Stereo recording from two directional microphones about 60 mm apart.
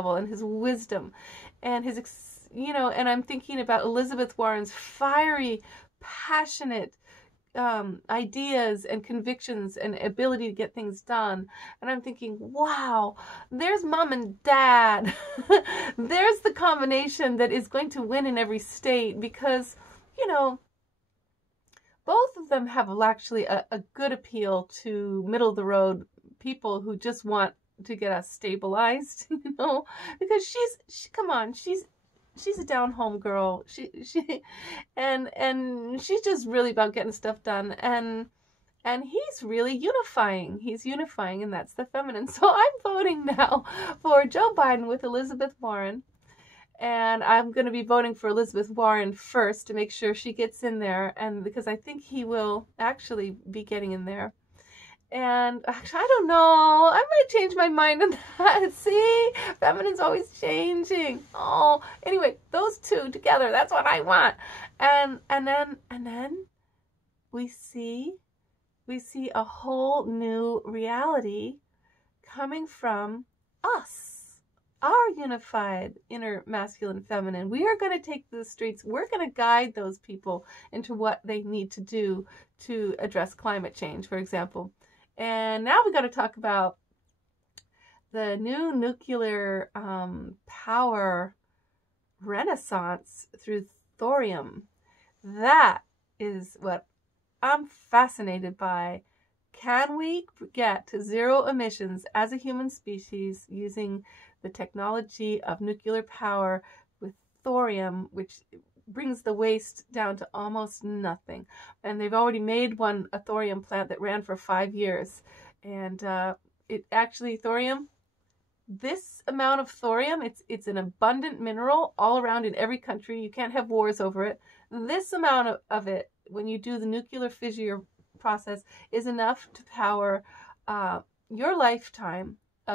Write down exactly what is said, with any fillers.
and his wisdom and his, you know, and I'm thinking about Elizabeth Warren's fiery, passionate um, ideas and convictions and ability to get things done. And I'm thinking, wow, there's mom and dad. There's the combination that is going to win in every state, because, you know, both of them have actually a, a good appeal to middle of the road people who just want to get us stabilized, you know, because she's, she, come on, she's, she's a down home girl. She, she, and, and she's just really about getting stuff done. And, and he's really unifying. He's unifying, and that's the feminine. So I'm voting now for Joe Biden with Elizabeth Warren. And I'm going to be voting for Elizabeth Warren first to make sure she gets in there. And because I think he will actually be getting in there. And actually, I don't know. I might change my mind on that. See? Feminine's always changing. Oh, anyway, those two together, that's what I want. And and then and then we see we see a whole new reality coming from us. Our unified inner masculine feminine. We are going to take to the streets. We're going to guide those people into what they need to do to address climate change, for example. And now we got to talk about the new nuclear um, power renaissance through thorium. That is what I'm fascinated by. Can we get to zero emissions as a human species using the technology of nuclear power with thorium, which brings the waste down to almost nothing? And they've already made one, a thorium plant that ran for five years. And uh, it actually, thorium, this amount of thorium, it's, it's an abundant mineral all around in every country. You can't have wars over it. This amount of, of it, when you do the nuclear fission process, is enough to power uh, your lifetime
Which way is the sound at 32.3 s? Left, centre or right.
Left.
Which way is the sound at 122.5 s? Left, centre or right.
Left.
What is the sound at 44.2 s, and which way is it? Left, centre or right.
Speech, left.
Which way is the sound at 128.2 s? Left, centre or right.
Left.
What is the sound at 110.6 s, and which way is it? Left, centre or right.
Speech, left.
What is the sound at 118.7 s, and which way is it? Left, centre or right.
Speech, centre.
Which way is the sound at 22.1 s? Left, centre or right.
Left.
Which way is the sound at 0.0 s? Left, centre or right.
Left.